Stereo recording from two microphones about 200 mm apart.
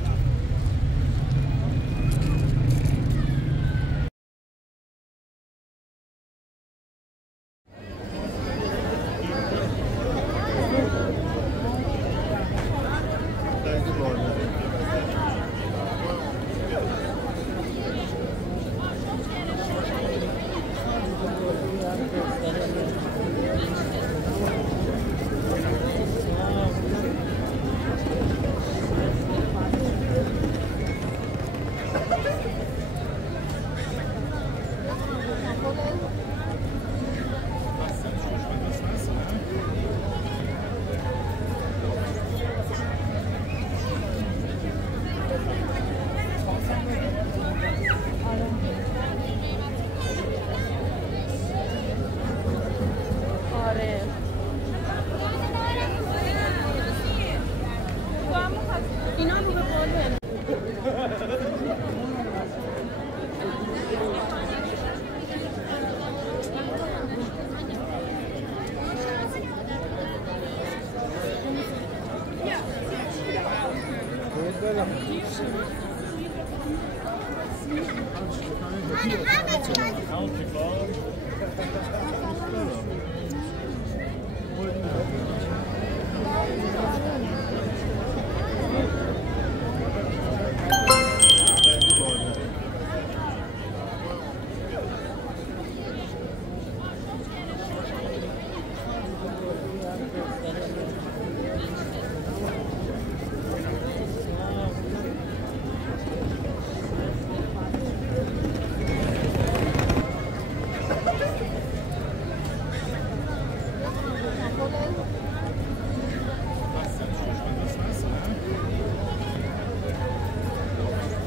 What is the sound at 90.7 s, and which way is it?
Music, centre (ahead or behind).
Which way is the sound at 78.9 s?
55° right (ahead or behind).